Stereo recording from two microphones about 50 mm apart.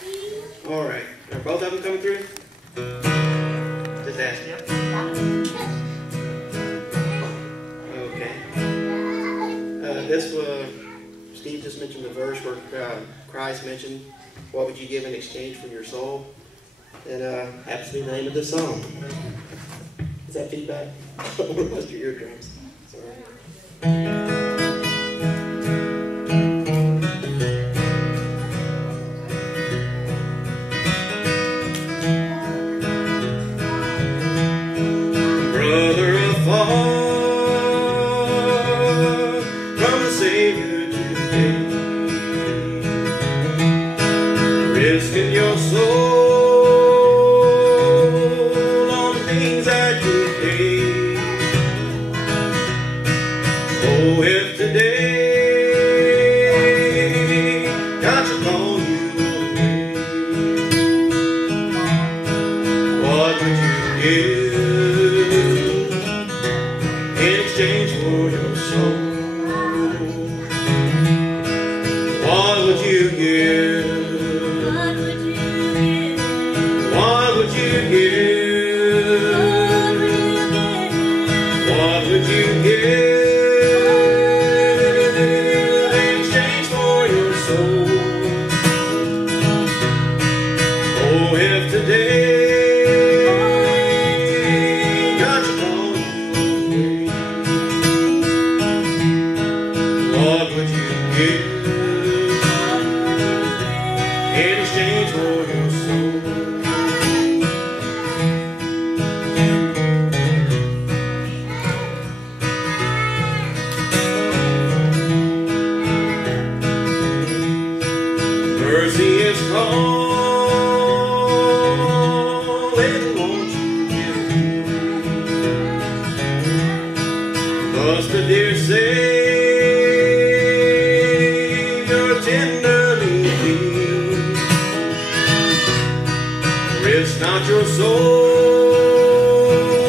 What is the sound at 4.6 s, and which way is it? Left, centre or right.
Music, centre.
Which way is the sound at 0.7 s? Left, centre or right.
Centre.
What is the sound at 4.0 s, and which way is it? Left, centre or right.
Speech, centre.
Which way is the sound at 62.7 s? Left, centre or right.
Centre.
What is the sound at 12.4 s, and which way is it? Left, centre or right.
A man's voice, centre.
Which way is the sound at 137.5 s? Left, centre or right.
Centre.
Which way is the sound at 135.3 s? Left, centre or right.
Centre.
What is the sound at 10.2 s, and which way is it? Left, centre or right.
A man's voice, centre.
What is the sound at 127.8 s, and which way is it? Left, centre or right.
Music, centre.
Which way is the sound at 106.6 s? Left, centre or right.
Centre.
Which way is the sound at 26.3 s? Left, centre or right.
Centre.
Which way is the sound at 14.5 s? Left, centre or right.
Left.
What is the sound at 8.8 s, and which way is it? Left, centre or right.
Music, centre.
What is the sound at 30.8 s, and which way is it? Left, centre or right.
Music, centre.